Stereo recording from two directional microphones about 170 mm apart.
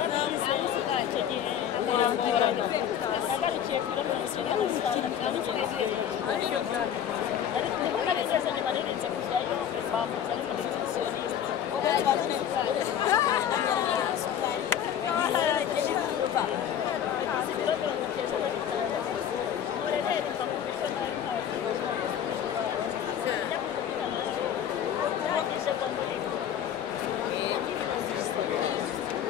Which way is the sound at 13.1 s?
20° left (ahead or behind).